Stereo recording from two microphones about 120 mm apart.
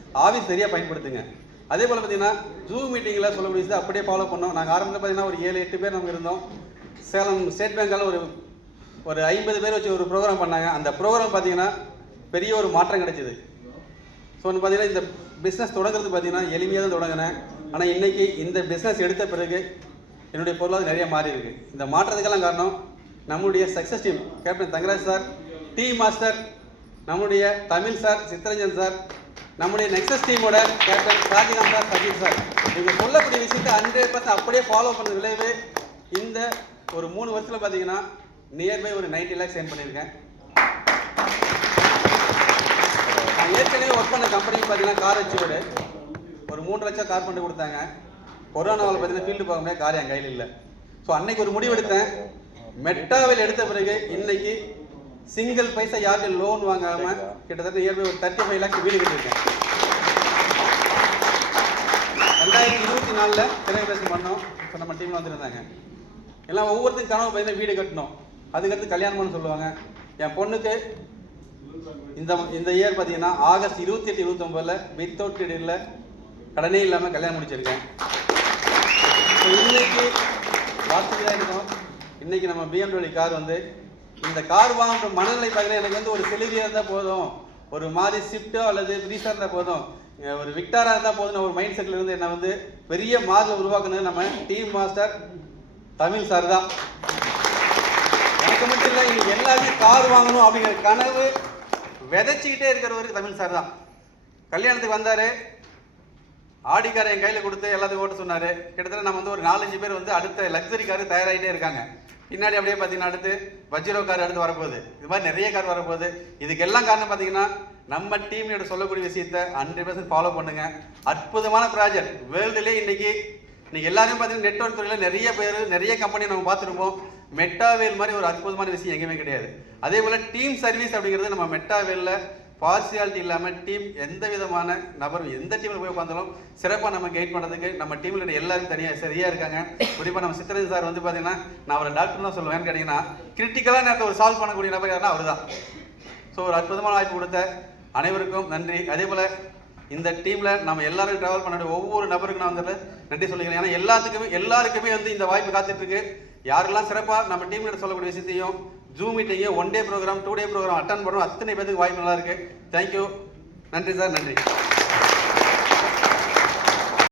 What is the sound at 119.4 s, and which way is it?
A man's voice, 40° left (ahead or behind).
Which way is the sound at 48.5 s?
45° left (ahead or behind).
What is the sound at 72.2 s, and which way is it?
A man's voice, 45° left (ahead or behind).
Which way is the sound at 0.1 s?
45° left (ahead or behind).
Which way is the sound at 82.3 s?
45° left (ahead or behind).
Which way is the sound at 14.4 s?
45° left (ahead or behind).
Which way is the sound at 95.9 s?
45° left (ahead or behind).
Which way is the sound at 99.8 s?
55° left (ahead or behind).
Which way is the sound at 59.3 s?
Centre (ahead or behind).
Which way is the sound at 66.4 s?
50° left (ahead or behind).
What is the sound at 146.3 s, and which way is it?
A man's voice, 45° left (ahead or behind).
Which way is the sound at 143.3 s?
40° left (ahead or behind).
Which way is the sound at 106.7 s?
45° left (ahead or behind).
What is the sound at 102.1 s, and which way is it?
A man's voice, 40° left (ahead or behind).